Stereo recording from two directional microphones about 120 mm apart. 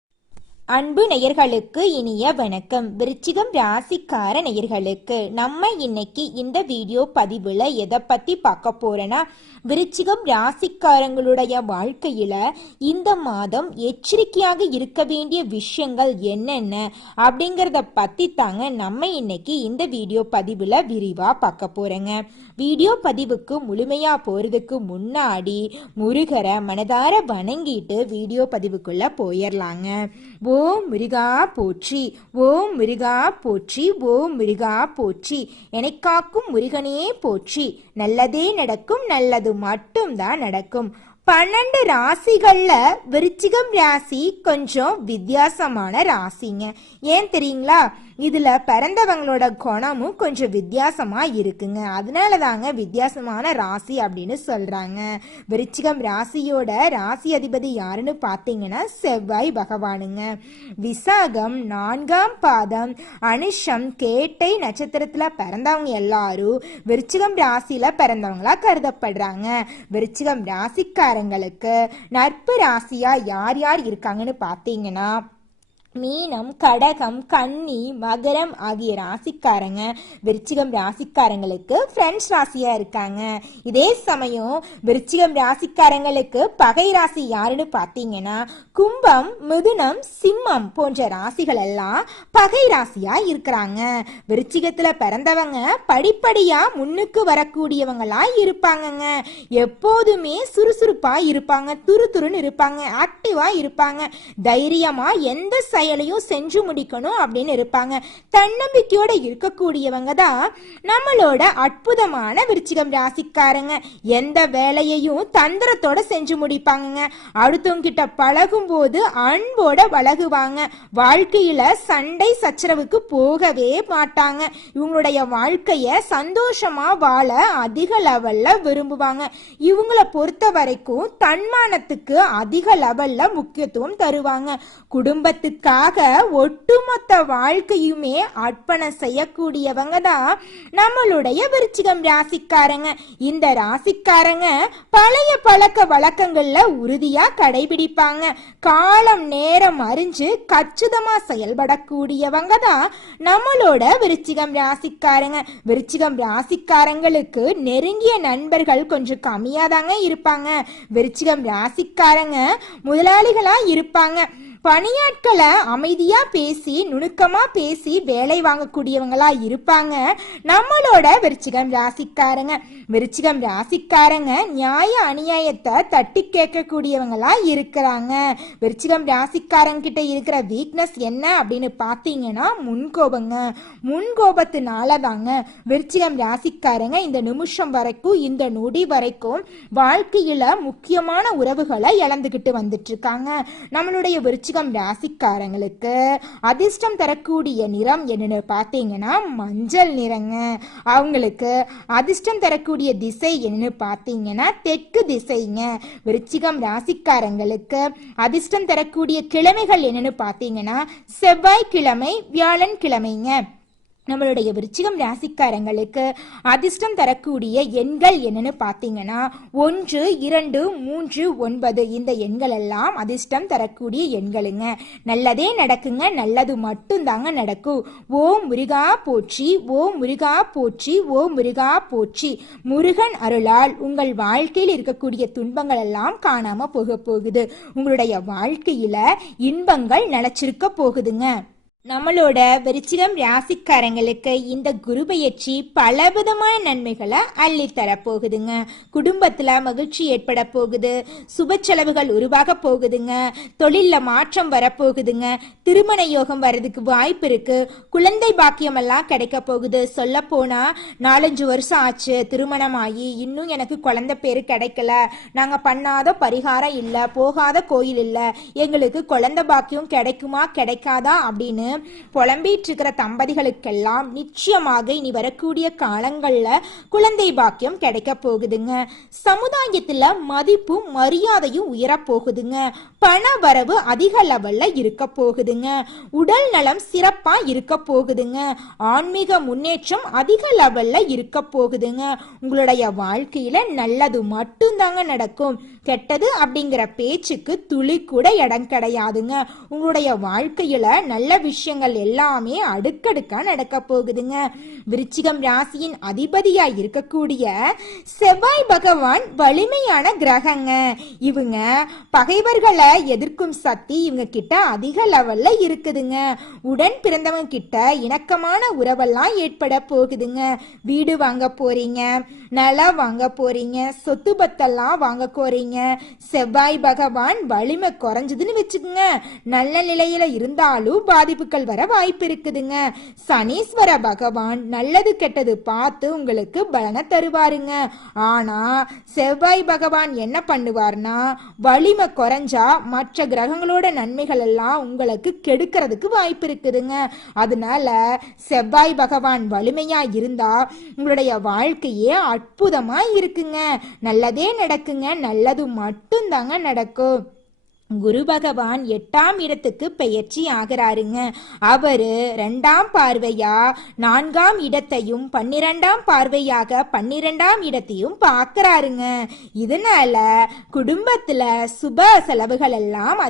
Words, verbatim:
அன்பு நேயர்களுக்கு இனிய வணக்கம். விருச்சிகம் ராசிக்கார நேயர்களுக்கு நம்ம இன்னைக்கு இந்த வீடியோ பதிவுல எதை பத்தி பார்க்க போறோம்னா, விருச்சிகம் ராசிக்காரங்களுடைய வாழ்க்கையில இந்த மாதம் எச்சரிக்கையாக இருக்க வேண்டிய விஷயங்கள் என்னென்ன அப்படிங்கறத பத்தி தாங்க நம்ம இன்னைக்கு இந்த வீடியோ பதிவுல விரிவா பார்க்க போறோங்க. வீடியோ பதிவுக்கு முழுமையா போறதுக்கு முன்னாடி முருகரை மனதார வணங்கிட்டு வீடியோ பதிவுக்குள்ள போயிடலாங்க. ஓம் முருகா போற்றி, ஓம் முருகா போற்றி, ஓம் முருகா போற்றி, என்னை காக்கும் முருகனே போற்றி. நல்லதே நடக்கும், நல்லது மட்டும் தான் நடக்கும். பன்னெண்டு ராசிகள்ல விருச்சிகம் ராசி கொஞ்சம் வித்தியாசமான ராசிங்க. ஏன் தெரியுங்களா? இதுல பிறந்தவங்களோட குணமும் கொஞ்சம் வித்தியாசமா இருக்குங்க. அதனால தாங்க வித்தியாசமான ராசி அப்படின்னு சொல்றாங்க. விருச்சிகம் ராசியோட ராசி அதிபதி யாருன்னு பாத்தீங்கன்னா செவ்வாய் பகவானுங்க. விசாகம் நான்காம் பாதம் அனுஷம் கேட்டை நட்சத்திரத்துல பிறந்தவங்க எல்லாரும் விருச்சிகம் ராசியில பிறந்தவங்களா கருதப்படுறாங்க. விருச்சிகம் ராசிக்காரங்களுக்கு நட்பு ராசியா யார் யார் இருக்காங்கன்னு பாத்தீங்கன்னா மீனம், கடகம், கன்னி, மகரம் ஆகிய ராசிக்காரங்க விருச்சிகம் ராசிக்காரங்களுக்கு ஃப்ரெண்ட்ஸ் ராசியா இருக்காங்க. இதே சமயம் விருச்சிகம் ராசிக்காரங்களுக்கு பகை ராசி யாருன்னு பாத்தீங்கன்னா கும்பம், மிதுனம், சிம்மம் போன்ற ராசிகள் எல்லாம் பகை ராசியா இருக்கிறாங்க. விருச்சிகத்துல பிறந்தவங்க படிப்படியா முன்னுக்கு வரக்கூடியவங்களா இருப்பாங்கங்க. எப்போதுமே சுறுசுறுப்பா இருப்பாங்க, துரு துருன்னு இருப்பாங்க, ஆக்டிவா இருப்பாங்க, தைரியமா எந்த செயலையும் செஞ்சு முடிக்கணும் அப்படின்னு இருப்பாங்க. தன்னம்பிக்கையோட இருக்கக்கூடியவங்க தான் நம்மளோட அற்புதமான விருச்சிகம் ராசிக்காரங்க. எந்த வேலையையும் தந்திரத்தோட செஞ்சு முடிப்பாங்க. அடுத்தவங்க கிட்ட பழகும் போது அன்போட பழகுவாங்க. வாழ்க்கையில சண்டை சச்சரவுக்கு போகவே மாட்டாங்க. இவங்களுடைய வாழ்க்கைய சந்தோஷமா வாழ அதிக லெவல்ல விரும்புவாங்க. இவங்களை பொறுத்த வரைக்கும் தன்மானத்துக்கு அதிக லெவல்ல முக்கியத்துவம் தருவாங்க. குடும்பத்துக்கு ஒட்டுமொத்த வாழ்க்கையுமே அர்ப்பணம் செய்யக்கூடியவங்க தான் நம்மளுடைய விருச்சிகம் ராசிக்காரங்க. இந்த ராசிக்காரங்க பழைய பழக்க வழக்கங்கள்ல உறுதியா கடைபிடிப்பாங்க. காலம் நேரம் அறிஞ்சு கச்சிதமா செயல்படக்கூடியவங்க தான் நம்மளோட விருச்சிகம் ராசிக்காரங்க. விருச்சிகம் ராசிக்காரங்களுக்கு நெருங்கிய நண்பர்கள் கொஞ்சம் கம்மியா தாங்க இருப்பாங்க. விருச்சிகம் ராசிக்காரங்க முதலாளிகளா இருப்பாங்க. பணியாட்களை அமைதியா பேசி நுணுக்கமா பேசி வேலை வாங்கக்கூடியவங்களா இருப்பாங்க நம்மளோட விருச்சிகம் ராசிக்காரங்க. விருச்சிகம் ராசிக்காரங்க நியாய அநியாயத்தை தட்டி கேட்கக்கூடியவங்களா இருக்கிறாங்க. விருச்சிகம் ராசிக்காரங்க கிட்ட இருக்கிற வீக்னஸ் என்ன அப்படின்னு பாத்தீங்கன்னா முன்கோபங்க. முன்கோபத்தினால தாங்க விருச்சிகம் ராசிக்காரங்க இந்த நிமிஷம் வரைக்கும் இந்த நொடி வரைக்கும் வாழ்க்கையில முக்கியமான உறவுகளை இழந்துகிட்டு வந்துட்டு இருக்காங்க. நம்மளுடைய விருச்சிகம் ராசிக்காரங்களுக்கு அதிர்ஷ்டம் தரக்கூடிய நிறம் என்னன்னு பார்த்தீங்கன்னா மஞ்சள் நிறங்க. அவங்களுக்கு அதிர்ஷ்டம் தரக்கூடிய திசை என்னன்னு பார்த்தீங்கன்னா தெற்கு திசைங்க. விருச்சிகம் ராசிக்காரங்களுக்கு அதிர்ஷ்டம் தரக்கூடிய கிழமைகள் என்னன்னு பார்த்தீங்கன்னா செவ்வாய்க்கிழமை, வியாழன் கிழமைங்க. நம்மளுடைய விருச்சிகம் ராசிக்காரங்களுக்கு அதிர்ஷ்டம் தரக்கூடிய எண்கள் என்னன்னு பார்த்தீங்கன்னா ஒன்று, இரண்டு, மூன்று, ஒன்பது. இந்த எண்கள் எல்லாம் அதிர்ஷ்டம் தரக்கூடிய எண்களுங்க. நல்லதே நடக்குங்க, நல்லது மட்டும்தாங்க நடக்கும். ஓம் முருகா போற்றி, ஓம் முருகா போற்றி, ஓம் முருகா போற்றி. முருகன் அருளால் உங்கள் வாழ்க்கையில் இருக்கக்கூடிய துன்பங்கள் எல்லாம் காணாம போக போகுது. உங்களுடைய வாழ்க்கையில இன்பங்கள் நிலைச்சிருக்க போகுதுங்க. நம்மளோட விருச்சிகம் ராசிக்காரங்களுக்கு இந்த குரு பெயர்ச்சி பல விதமான நன்மைகளை அள்ளி தரப்போகுதுங்க. குடும்பத்துல மகிழ்ச்சி ஏற்பட போகுது, சுப செலவுகள் உருவாக போகுதுங்க, தொழில மாற்றம் வரப்போகுதுங்க, திருமண யோகம் வர்றதுக்கு வாய்ப்பு இருக்கு, குழந்தை பாக்கியம் எல்லாம் கிடைக்க போகுது. சொல்ல போனா நாலஞ்சு வருஷம் ஆச்சு திருமணம் ஆகி, இன்னும் எனக்கு குழந்தை பேரு கிடைக்கல, நாங்க பண்ணாத பரிகாரம் இல்ல, போகாத கோயில் இல்ல, எங்களுக்கு குழந்தை பாக்கியம் கிடைக்குமா கிடைக்காதா அப்படின்னு புலம்பிட்டு இருக்கிற தம்பதிகளுக்கெல்லாம் நிச்சயமாக இனி வரக்கூடிய காலங்கள்ல குழந்தை பாக்கியம் கிடைக்க போகுதுங்க. சமுதாயத்துல மதிப்பும் மரியாதையும் உயர போகுதுங்க. பண வரவு அதிக லெவல்ல இருக்க போகுதுங்க. உடல் நலம் சிறப்பா இருக்க போகுதுங்க. ஆன்மீக முன்னேற்றம் அதிக லெவல்ல இருக்க போகுதுங்க. உங்களுடைய வாழ்க்கையில நல்லது மட்டும்தாங்க நடக்கும். கெட்டது அப்படிங்கிற பேச்சுக்கு துளி கூட இடம் கிடையாதுங்க. உங்களுடைய வாழ்க்கையில நல்ல விஷயங்கள் எல்லாமே அடுக்கடுக்கா நடக்க போகுதுங்க. விருச்சிகம் ராசியின் அதிபதியா இருக்கக்கூடிய செவ்வாய் பகவான் வலிமையான கிரகங்க. இவங்க பகைவர்களை எதிர்க்கும் சக்தி இவங்க கிட்ட அதிக லெவல்ல இருக்குதுங்க. உடன் பிறந்தவங்க கிட்ட இணக்கமான உறவெல்லாம் ஏற்பட போகுதுங்க. வீடு வாங்க போறீங்க, நிலம் வாங்க போறீங்க, சொத்து பத்தெல்லாம் வாங்க போறீங்க. செவ்வாய் பகவான் வலிமை குறைஞ்சதுன்னு வச்சுக்கோங்க, நல்ல நிலையில இருந்தாலும் பாதிப்புகள் வர வாய்ப்பு இருக்குதுங்க. சனீஸ்வர பகவான் நல்லது கெட்டது பார்த்து உங்களுக்கு பலனை தருவாருங்க. ஆனா செவ்வாய் பகவான் என்ன பண்ணுவார்னா, வலிமை குறைஞ்சா மற்ற கிரகங்களோட நன்மைகள் எல்லாம் உங்களுக்கு கெடுக்கிறதுக்கு வாய்ப்பு இருக்குதுங்க. அதனால செவ்வாய் பகவான் வலிமையா இருந்தா உங்களுடைய வாழ்க்கையே அற்புதமா இருக்குங்க. நல்லதே நடக்குங்க, நல்லது மட்டும்தாங்க நடக்கும். குரு பகவான் எட்டாம் இடத்துக்கு பெயர்ச்சி ஆகிறாருங்க. அவரு ரெண்டாம் பார்வையா நான்காம் இடத்தையும் பன்னிரெண்டாம் பார்வையாக பன்னிரெண்டாம் இடத்தையும் பார்க்கிறாருங்க. இதனால குடும்பத்துல சுப செலவுகள் எல்லாம்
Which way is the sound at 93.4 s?
35° left (ahead or behind).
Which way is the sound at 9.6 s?
25° left (ahead or behind).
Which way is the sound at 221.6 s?
25° left (ahead or behind).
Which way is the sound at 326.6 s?
40° left (ahead or behind).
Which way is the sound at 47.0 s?
30° left (ahead or behind).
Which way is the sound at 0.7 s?
35° left (ahead or behind).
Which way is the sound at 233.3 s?
35° left (ahead or behind).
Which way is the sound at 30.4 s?
25° left (ahead or behind).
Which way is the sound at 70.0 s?
25° left (ahead or behind).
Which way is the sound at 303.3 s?
35° left (ahead or behind).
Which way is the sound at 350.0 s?
40° left (ahead or behind).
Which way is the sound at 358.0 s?
45° left (ahead or behind).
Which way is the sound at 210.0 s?
30° left (ahead or behind).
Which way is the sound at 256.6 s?
40° left (ahead or behind).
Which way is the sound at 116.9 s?
30° left (ahead or behind).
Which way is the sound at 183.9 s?
15° left (ahead or behind).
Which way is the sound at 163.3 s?
30° left (ahead or behind).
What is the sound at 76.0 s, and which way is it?
A woman's voice, 25° left (ahead or behind).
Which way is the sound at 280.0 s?
35° left (ahead or behind).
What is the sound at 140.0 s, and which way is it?
A child's voice, 35° left (ahead or behind).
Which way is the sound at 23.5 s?
35° left (ahead or behind).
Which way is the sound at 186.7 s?
35° left (ahead or behind).